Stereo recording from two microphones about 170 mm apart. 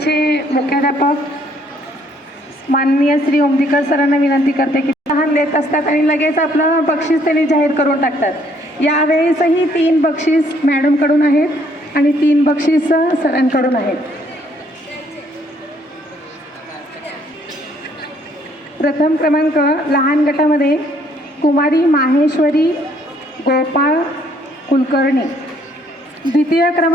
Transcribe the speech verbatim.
मुख्याध्यापक माननीय श्री ओमतीकर सरांना विनंती करते की लहान देत असतात आणि लगेच आपलं बक्षीस त्यांनी जाहीर करून टाकतात। यावेळेसही तीन बक्षीस मॅडम कडून आहेत आणि तीन बक्षीस सरांकडून आहेत। प्रथम क्रमांक लहान गटामध्ये कुमारी माहेश्वरी गोपाळ कुलकर्णी, द्वितीय क्रमांक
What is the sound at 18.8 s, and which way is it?
A man's voice, 60° left (ahead or behind).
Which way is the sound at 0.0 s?
75° left (ahead or behind).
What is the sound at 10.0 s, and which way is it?
A man's voice, 45° left (ahead or behind).